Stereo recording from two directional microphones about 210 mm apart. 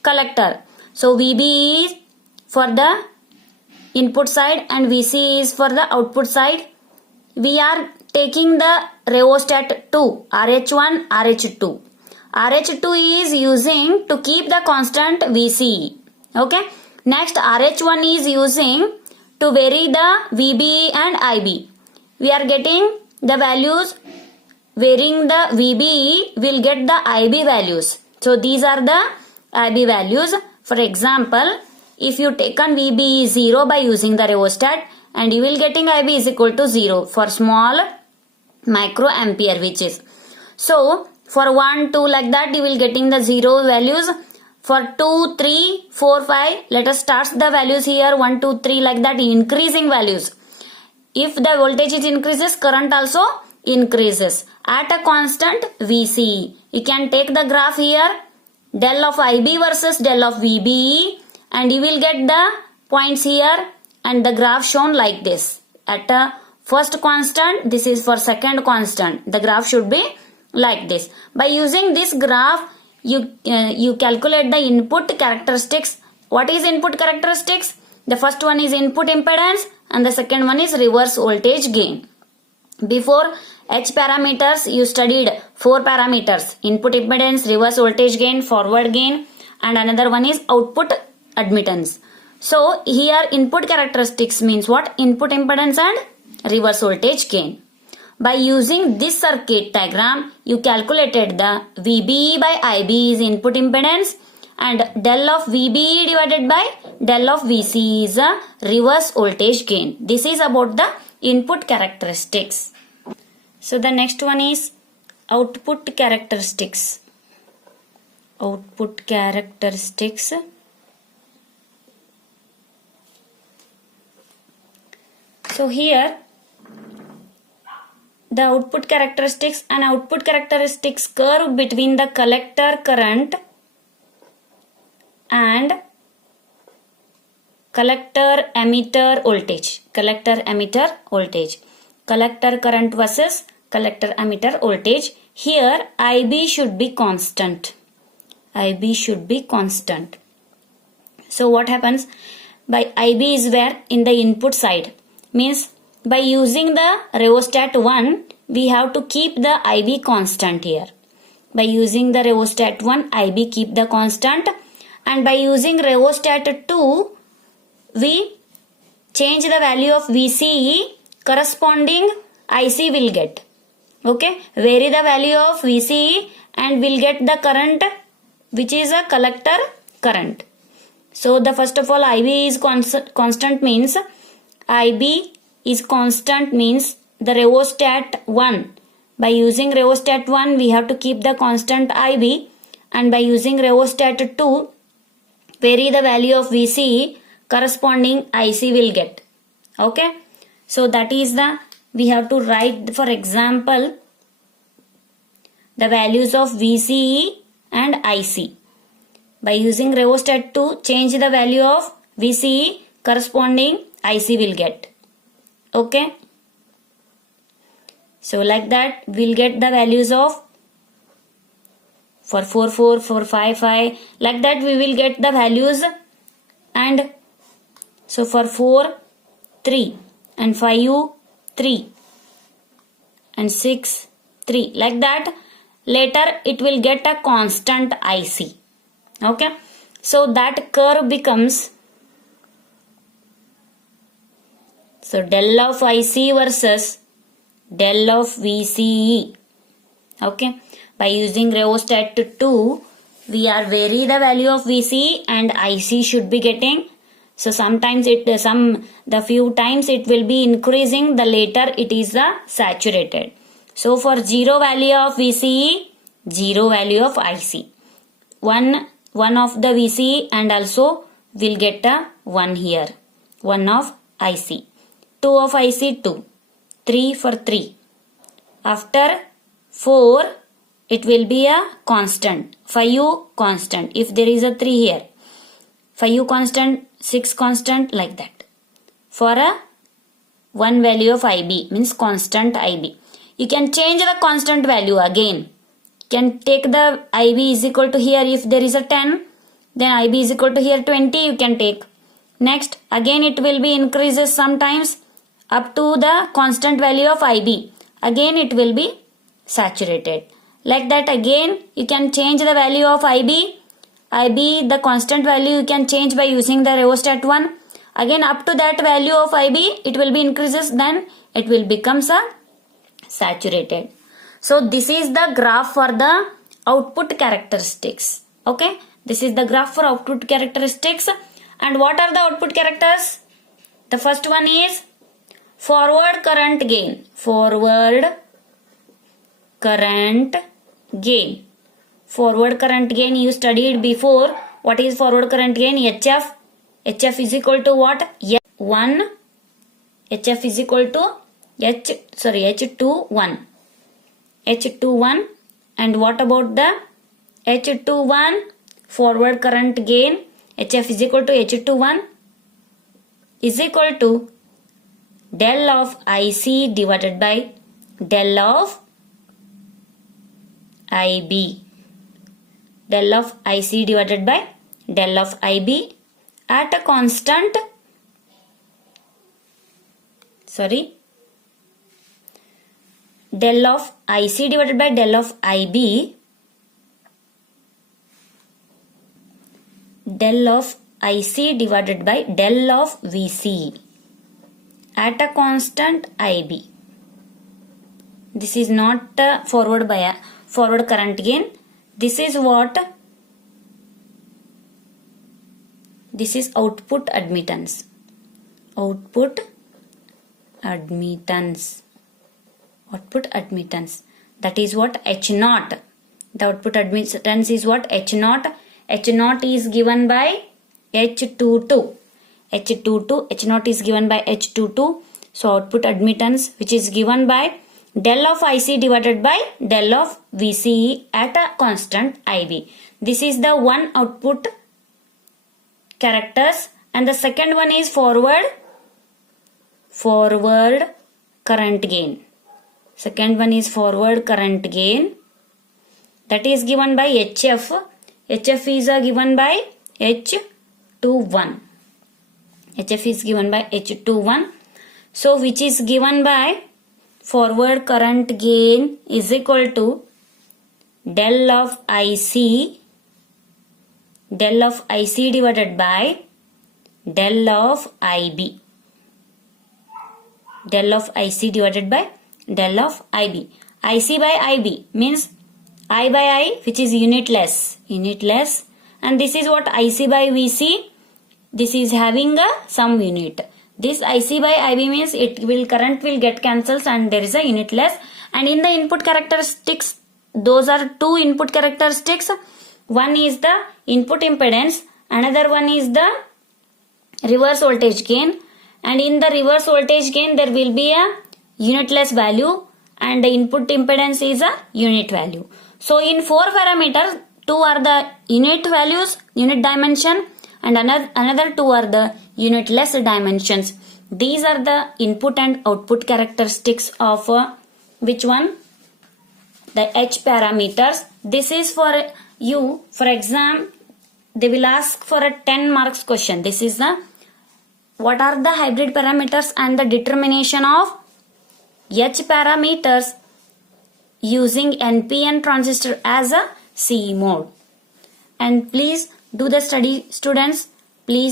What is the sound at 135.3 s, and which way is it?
Speech, 35° left (ahead or behind).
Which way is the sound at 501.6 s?
20° left (ahead or behind).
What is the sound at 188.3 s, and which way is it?
Speech, 30° left (ahead or behind).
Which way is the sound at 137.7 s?
30° left (ahead or behind).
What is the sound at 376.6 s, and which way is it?
A woman's voice, 35° left (ahead or behind).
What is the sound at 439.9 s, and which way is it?
Speech, 35° left (ahead or behind).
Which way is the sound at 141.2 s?
25° left (ahead or behind).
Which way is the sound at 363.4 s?
35° left (ahead or behind).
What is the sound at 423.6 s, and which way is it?
Speech, 30° left (ahead or behind).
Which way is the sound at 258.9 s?
30° left (ahead or behind).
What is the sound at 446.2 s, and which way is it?
Speech, 35° left (ahead or behind).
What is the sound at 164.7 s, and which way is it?
Speech, 30° left (ahead or behind).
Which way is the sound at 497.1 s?
25° left (ahead or behind).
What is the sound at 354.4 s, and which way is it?
A woman's voice, 30° left (ahead or behind).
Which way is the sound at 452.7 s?
35° left (ahead or behind).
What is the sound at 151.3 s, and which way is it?
A woman's voice, 30° left (ahead or behind).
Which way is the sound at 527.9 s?
20° left (ahead or behind).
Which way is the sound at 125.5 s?
35° left (ahead or behind).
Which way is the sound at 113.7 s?
30° left (ahead or behind).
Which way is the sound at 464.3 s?
35° left (ahead or behind).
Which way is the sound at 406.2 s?
35° left (ahead or behind).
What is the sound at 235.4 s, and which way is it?
Speech, 30° left (ahead or behind).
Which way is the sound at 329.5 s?
30° left (ahead or behind).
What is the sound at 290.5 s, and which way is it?
A woman's voice, 25° left (ahead or behind).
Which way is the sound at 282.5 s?
25° left (ahead or behind).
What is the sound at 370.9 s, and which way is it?
A woman's voice, 35° left (ahead or behind).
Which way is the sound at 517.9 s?
35° left (ahead or behind).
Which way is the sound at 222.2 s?
30° left (ahead or behind).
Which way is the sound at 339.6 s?
35° left (ahead or behind).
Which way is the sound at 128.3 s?
35° left (ahead or behind).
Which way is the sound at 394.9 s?
35° left (ahead or behind).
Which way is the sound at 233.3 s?
25° left (ahead or behind).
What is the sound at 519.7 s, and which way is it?
Speech, 30° left (ahead or behind).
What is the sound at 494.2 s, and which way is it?
A woman's voice, 30° left (ahead or behind).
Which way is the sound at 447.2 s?
35° left (ahead or behind).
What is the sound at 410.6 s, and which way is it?
Speech, 35° left (ahead or behind).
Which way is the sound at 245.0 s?
30° left (ahead or behind).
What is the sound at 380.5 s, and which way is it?
Speech, 35° left (ahead or behind).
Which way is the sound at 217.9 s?
35° left (ahead or behind).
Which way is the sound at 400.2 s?
30° left (ahead or behind).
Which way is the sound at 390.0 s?
35° left (ahead or behind).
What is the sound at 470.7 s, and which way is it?
A woman's voice, 35° left (ahead or behind).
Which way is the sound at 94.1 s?
20° left (ahead or behind).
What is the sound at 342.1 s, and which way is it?
Speech, 35° left (ahead or behind).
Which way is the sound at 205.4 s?
35° left (ahead or behind).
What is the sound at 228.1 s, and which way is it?
A woman's voice, 30° left (ahead or behind).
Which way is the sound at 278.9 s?
30° left (ahead or behind).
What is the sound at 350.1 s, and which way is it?
Speech, 40° left (ahead or behind).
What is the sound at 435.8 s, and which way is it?
Speech, 35° left (ahead or behind).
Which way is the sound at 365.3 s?
35° left (ahead or behind).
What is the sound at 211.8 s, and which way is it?
Speech, 30° left (ahead or behind).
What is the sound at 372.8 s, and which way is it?
A woman's voice, 35° left (ahead or behind).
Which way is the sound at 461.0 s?
35° left (ahead or behind).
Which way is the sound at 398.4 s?
35° left (ahead or behind).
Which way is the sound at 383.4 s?
35° left (ahead or behind).